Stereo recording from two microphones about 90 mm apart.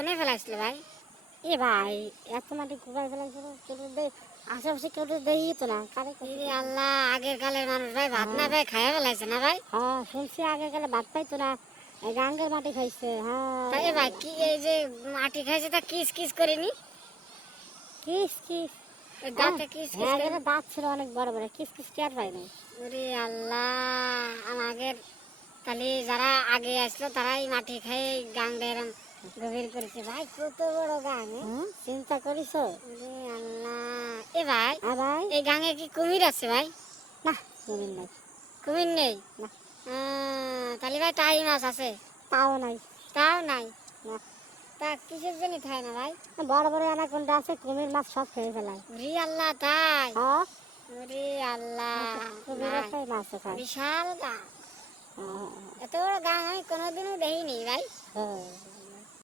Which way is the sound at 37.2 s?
35° right (ahead or behind).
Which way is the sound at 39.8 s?
5° right (ahead or behind).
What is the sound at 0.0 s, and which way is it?
Speech, 20° left (ahead or behind).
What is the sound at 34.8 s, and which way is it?
Speech, 30° right (ahead or behind).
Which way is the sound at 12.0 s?
30° right (ahead or behind).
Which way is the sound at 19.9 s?
15° right (ahead or behind).